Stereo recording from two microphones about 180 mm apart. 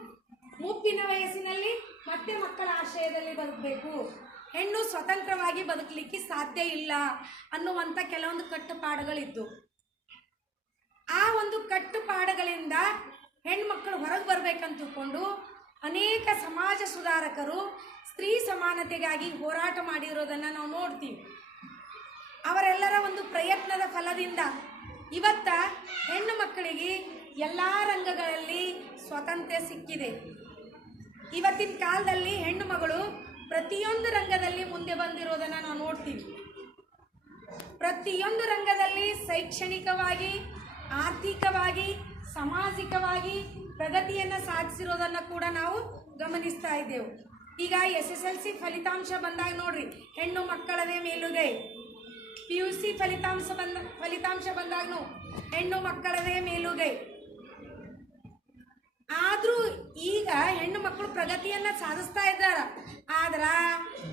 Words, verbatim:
ಮುಪ್ಪಿನ ವಯಸ್ಸಿನಲ್ಲಿ ಮತ್ತೆ ಮಕ್ಕಳ ಆಶ್ರಯದಲ್ಲಿ ಬದುಕಬೇಕು, ಹೆಣ್ಣು ಸ್ವತಂತ್ರವಾಗಿ ಬದುಕಲಿಕ್ಕೆ ಸಾಧ್ಯ ಇಲ್ಲ ಅನ್ನುವಂಥ ಕೆಲವೊಂದು ಕಟ್ಟುಪಾಡುಗಳಿದ್ದು, ಆ ಒಂದು ಕಟ್ಟುಪಾಡುಗಳಿಂದ ಹೆಣ್ಮಕ್ಕಳು ಹೊರಗೆ ಬರಬೇಕಂತ ತಿಳ್ಕೊಂಡು ಅನೇಕ ಸಮಾಜ ಸುಧಾರಕರು ಸ್ತ್ರೀ ಸಮಾನತೆಗಾಗಿ ಹೋರಾಟ ಮಾಡಿರೋದನ್ನು ನಾವು ನೋಡ್ತೀವಿ. ಅವರೆಲ್ಲರ ಒಂದು ಪ್ರಯತ್ನದ ಫಲದಿಂದ ಇವತ್ತ ಹೆಣ್ಣು ಮಕ್ಕಳಿಗೆ ಎಲ್ಲ ರಂಗಗಳಲ್ಲಿ ಸ್ವಾತಂತ್ರ್ಯ ಸಿಕ್ಕಿದೆ. ಇವತ್ತಿನ ಕಾಲದಲ್ಲಿ ಹೆಣ್ಣು ಮಗಳು ಪ್ರತಿಯೊಂದು ರಂಗದಲ್ಲಿ ಮುಂದೆ ಬಂದಿರೋದನ್ನು ನಾವು ನೋಡ್ತೀವಿ. ಪ್ರತಿಯೊಂದು ರಂಗದಲ್ಲಿ ಶೈಕ್ಷಣಿಕವಾಗಿ, ಆರ್ಥಿಕವಾಗಿ, ಸಾಮಾಜಿಕವಾಗಿ ಪ್ರಗತಿಯನ್ನು ಸಾಧಿಸಿರೋದನ್ನು ಕೂಡ ನಾವು ಗಮನಿಸ್ತಾ ಇದ್ದೆವು. ಈಗ ಎಸ್ ಎಸ್ ಎಲ್ ಸಿ ಫಲಿತಾಂಶ ಬಂದಾಗ ನೋಡ್ರಿ, ಹೆಣ್ಣು ಮಕ್ಕಳದೇ ಮೇಲುಗೈ. ಪಿ ಯು ಸಿ ಫಲಿತಾಂಶ ಬಂದ ಫಲಿತಾಂಶ ಬಂದಾಗೂ ಹೆಣ್ಣು ಮಕ್ಕಳದೇ ಮೇಲುಗೈ. ಆದರೂ ಈಗ ಹೆಣ್ಣು ಮಕ್ಕಳು ಪ್ರಗತಿಯನ್ನು ಸಾಧಿಸ್ತಾ ಇದ್ದಾರೆ. ಆದ್ರೆ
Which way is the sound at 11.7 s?
5° right (ahead or behind).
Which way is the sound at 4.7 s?
10° left (ahead or behind).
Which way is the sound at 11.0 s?
Centre (ahead or behind).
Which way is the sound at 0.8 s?
40° left (ahead or behind).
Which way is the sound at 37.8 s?
5° left (ahead or behind).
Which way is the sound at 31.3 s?
Centre (ahead or behind).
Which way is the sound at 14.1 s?
5° right (ahead or behind).